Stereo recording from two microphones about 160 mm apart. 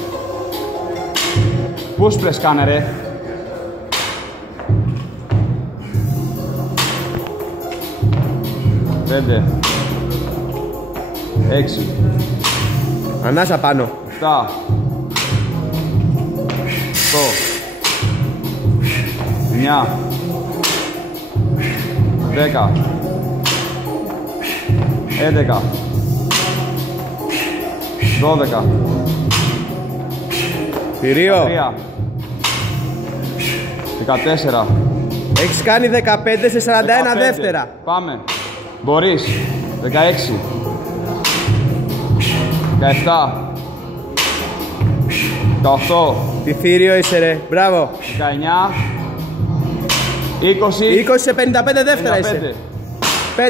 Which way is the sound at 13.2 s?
15° left (ahead or behind).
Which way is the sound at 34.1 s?
30° left (ahead or behind).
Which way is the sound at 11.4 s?
25° left (ahead or behind).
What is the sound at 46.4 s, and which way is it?
Speech, 15° left (ahead or behind).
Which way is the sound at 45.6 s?
25° left (ahead or behind).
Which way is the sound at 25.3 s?
20° left (ahead or behind).